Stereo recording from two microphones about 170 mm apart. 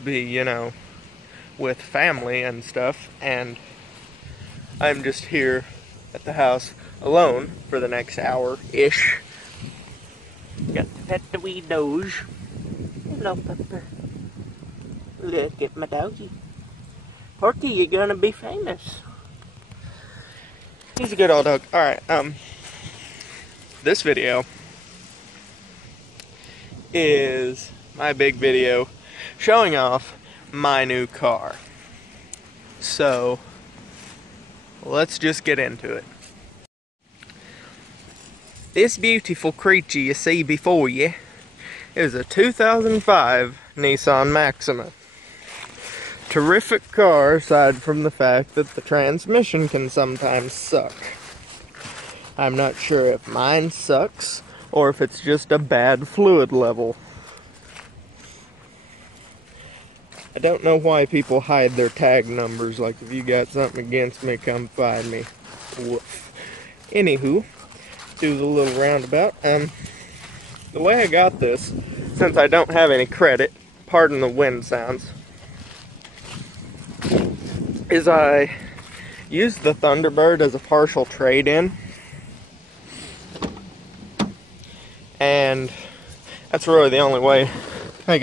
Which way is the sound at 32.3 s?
10° right (ahead or behind).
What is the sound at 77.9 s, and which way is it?
Speech, 10° right (ahead or behind).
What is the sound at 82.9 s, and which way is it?
Power windows, 20° right (ahead or behind).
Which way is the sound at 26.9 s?
10° right (ahead or behind).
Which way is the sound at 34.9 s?
Centre (ahead or behind).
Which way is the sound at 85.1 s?
5° right (ahead or behind).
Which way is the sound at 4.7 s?
Centre (ahead or behind).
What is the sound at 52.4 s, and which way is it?
Speech, 40° right (ahead or behind).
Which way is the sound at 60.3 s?
45° right (ahead or behind).